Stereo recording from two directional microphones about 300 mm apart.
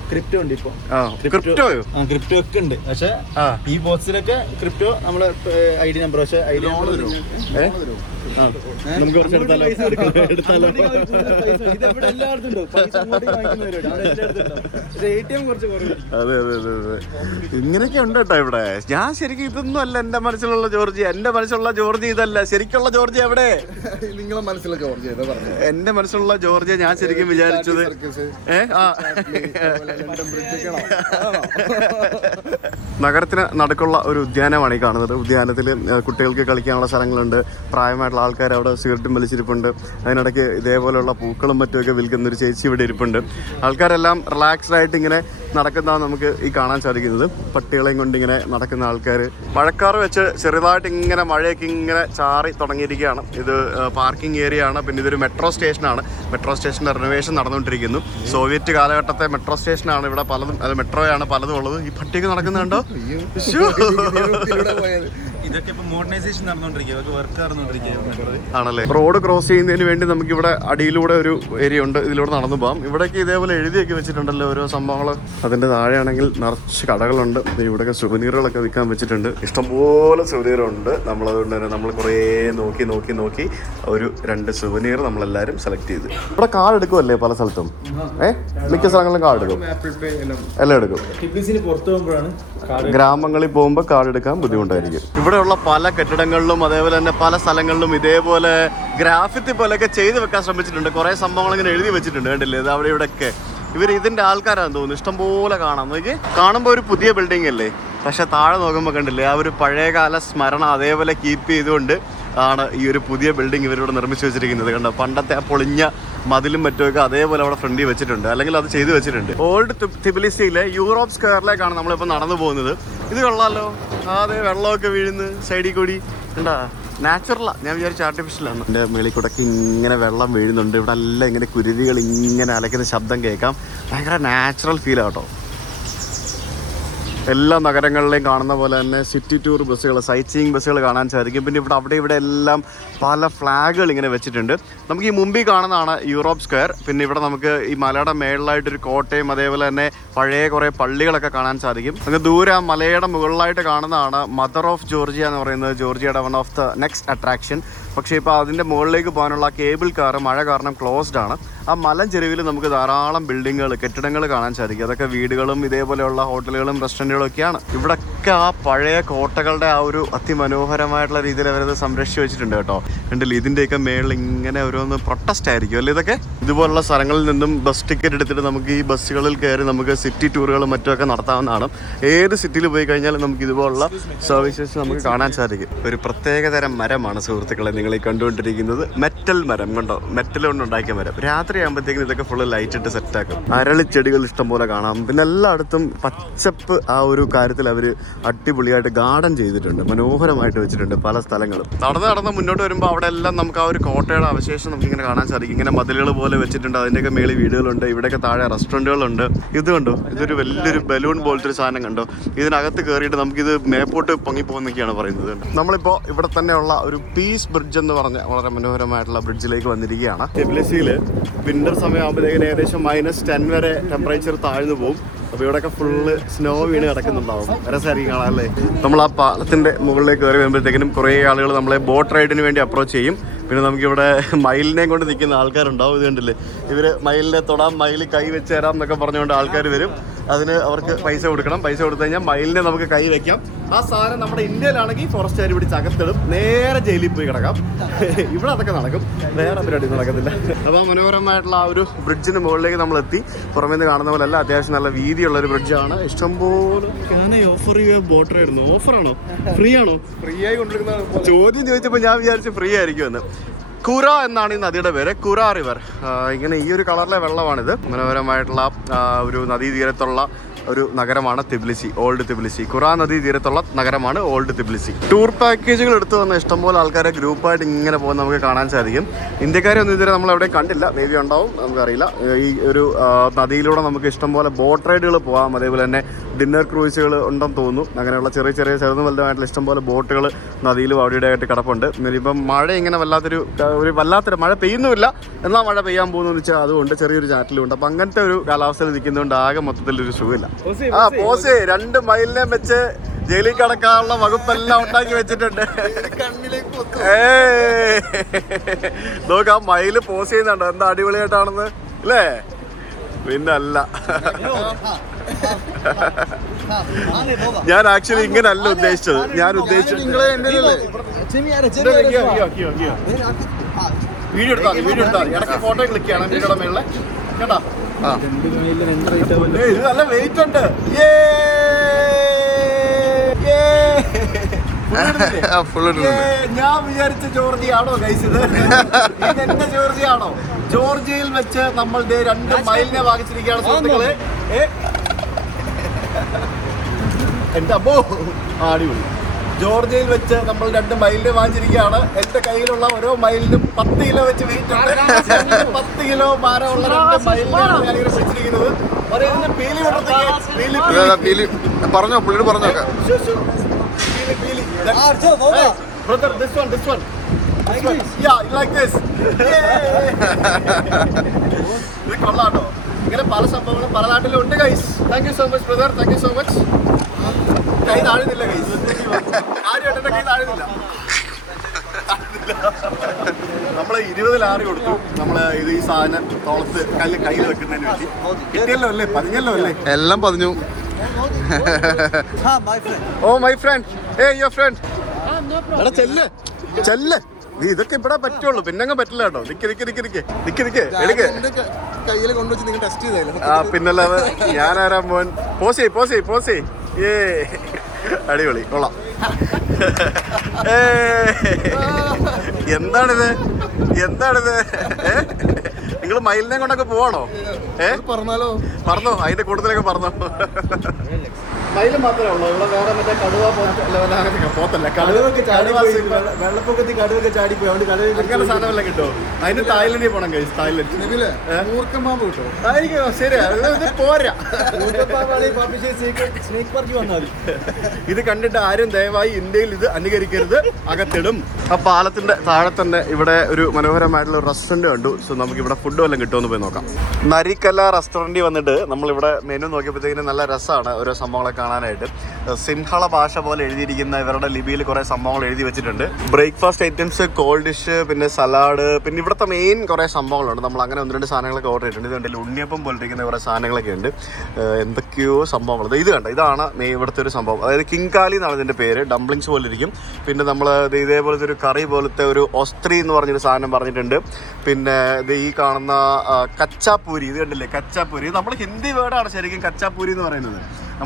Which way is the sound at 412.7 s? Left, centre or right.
Centre.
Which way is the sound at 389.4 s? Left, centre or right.
Centre.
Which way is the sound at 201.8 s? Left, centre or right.
Centre.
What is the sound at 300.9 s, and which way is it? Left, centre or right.
Speech, centre.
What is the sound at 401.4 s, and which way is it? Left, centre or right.
Speech, left.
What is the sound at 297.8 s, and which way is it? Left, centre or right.
Speech, centre.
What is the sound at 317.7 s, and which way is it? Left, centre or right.
Speech, centre.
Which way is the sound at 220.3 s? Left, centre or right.
Centre.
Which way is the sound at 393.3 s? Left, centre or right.
Centre.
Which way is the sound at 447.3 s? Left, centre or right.
Centre.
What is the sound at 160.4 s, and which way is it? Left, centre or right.
Speech, centre.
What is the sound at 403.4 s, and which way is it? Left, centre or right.
Speech, centre.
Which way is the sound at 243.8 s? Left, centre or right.
Centre.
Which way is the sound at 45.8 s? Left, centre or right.
Centre.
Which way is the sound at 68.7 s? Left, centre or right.
Centre.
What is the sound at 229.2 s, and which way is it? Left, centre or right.
A man's voice, centre.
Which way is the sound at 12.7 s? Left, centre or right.
Centre.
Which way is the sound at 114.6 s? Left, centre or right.
Centre.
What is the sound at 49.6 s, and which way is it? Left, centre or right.
Speech, centre.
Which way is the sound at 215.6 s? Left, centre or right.
Centre.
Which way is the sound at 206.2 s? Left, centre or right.
Centre.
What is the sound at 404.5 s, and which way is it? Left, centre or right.
A man's voice, centre.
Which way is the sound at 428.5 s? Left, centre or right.
Centre.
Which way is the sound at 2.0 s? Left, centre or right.
Left.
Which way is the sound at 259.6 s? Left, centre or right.
Left.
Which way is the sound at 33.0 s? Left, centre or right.
Centre.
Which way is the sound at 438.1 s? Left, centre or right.
Centre.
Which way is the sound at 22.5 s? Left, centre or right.
Centre.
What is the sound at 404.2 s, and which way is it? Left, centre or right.
Speech, centre.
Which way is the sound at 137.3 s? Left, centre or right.
Centre.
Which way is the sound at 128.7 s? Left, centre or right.
Centre.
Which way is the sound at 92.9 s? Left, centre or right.
Centre.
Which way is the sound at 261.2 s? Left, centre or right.
Left.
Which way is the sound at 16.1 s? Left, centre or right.
Centre.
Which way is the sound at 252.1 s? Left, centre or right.
Centre.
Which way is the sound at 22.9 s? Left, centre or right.
Centre.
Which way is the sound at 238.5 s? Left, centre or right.
Centre.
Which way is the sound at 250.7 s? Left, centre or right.
Left.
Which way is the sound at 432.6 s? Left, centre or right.
Centre.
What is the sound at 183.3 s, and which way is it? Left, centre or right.
Speech, centre.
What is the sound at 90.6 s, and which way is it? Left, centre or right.
Speech, centre.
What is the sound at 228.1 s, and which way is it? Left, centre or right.
Speech, centre.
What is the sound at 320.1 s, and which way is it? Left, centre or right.
Speech, centre.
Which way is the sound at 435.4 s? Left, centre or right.
Centre.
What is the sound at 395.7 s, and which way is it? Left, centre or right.
Speech, left.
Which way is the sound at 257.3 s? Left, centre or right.
Left.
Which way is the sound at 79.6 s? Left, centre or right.
Centre.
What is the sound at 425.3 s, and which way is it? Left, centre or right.
Speech, centre.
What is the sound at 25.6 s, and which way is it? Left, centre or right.
Speech, right.